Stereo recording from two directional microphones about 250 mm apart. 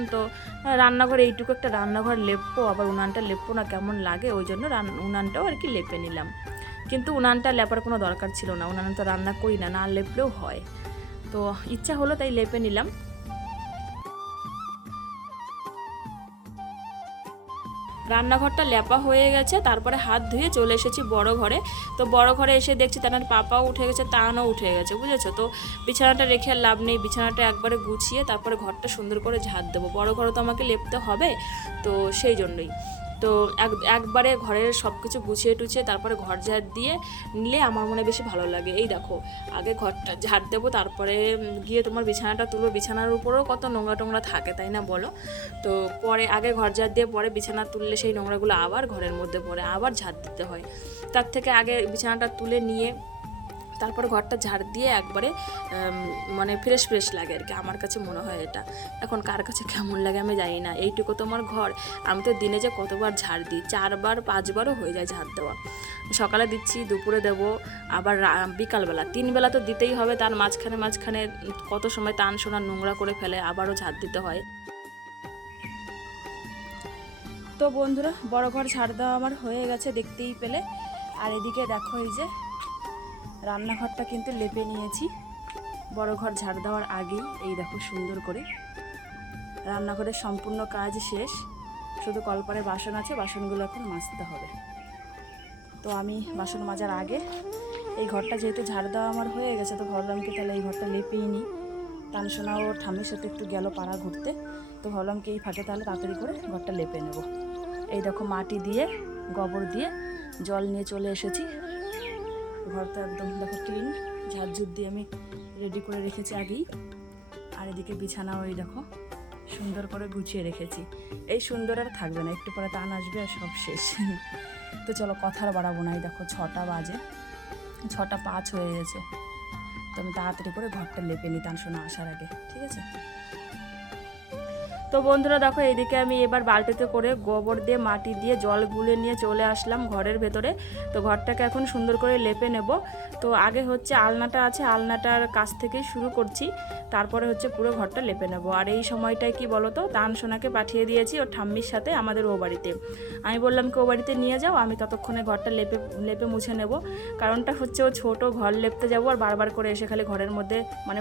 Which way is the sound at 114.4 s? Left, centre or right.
Centre.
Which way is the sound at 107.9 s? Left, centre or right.
Centre.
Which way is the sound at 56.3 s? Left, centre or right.
Centre.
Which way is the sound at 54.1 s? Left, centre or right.
Centre.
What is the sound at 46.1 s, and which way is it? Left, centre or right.
Speech, centre.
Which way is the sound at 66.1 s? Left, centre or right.
Centre.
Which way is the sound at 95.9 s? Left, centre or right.
Centre.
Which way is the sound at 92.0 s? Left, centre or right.
Centre.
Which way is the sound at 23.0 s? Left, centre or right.
Centre.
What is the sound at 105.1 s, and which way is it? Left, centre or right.
Speech, centre.